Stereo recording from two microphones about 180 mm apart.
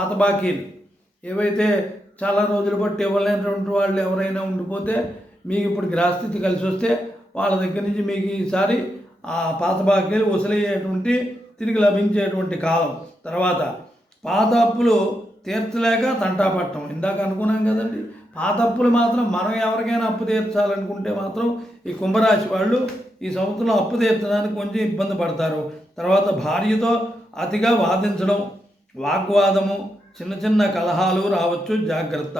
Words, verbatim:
పాత బాకీలు ఏవైతే చాలా రోజులు బట్టి ఇవ్వలేనటువంటి వాళ్ళు ఎవరైనా ఉండిపోతే మీకు ఇప్పుడు గ్రహస్థితి కలిసి వస్తే వాళ్ళ దగ్గర నుంచి మీకు ఈసారి ఆ పాత బాకీలు వసూలయ్యేటువంటి తిరిగి లభించేటువంటి కాలం. తర్వాత పాత అప్పులు తీర్చలేక తంటాపట్టం. ఇందాక అనుకున్నాం కదండి, పాత అప్పులు మాత్రం మనం ఎవరికైనా అప్పు తీర్చాలనుకుంటే మాత్రం ఈ కుంభరాశి వాళ్ళు ఈ సంవత్సరంలో అప్పు తీర్చడానికి కొంచెం ఇబ్బంది పడతారు. తర్వాత భార్యతో అతిగా వాదించడం, వాగ్వాదము, చిన్న చిన్న కలహాలు రావచ్చు, జాగ్రత్త.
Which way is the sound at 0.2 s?
5° left (ahead or behind).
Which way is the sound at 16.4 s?
5° left (ahead or behind).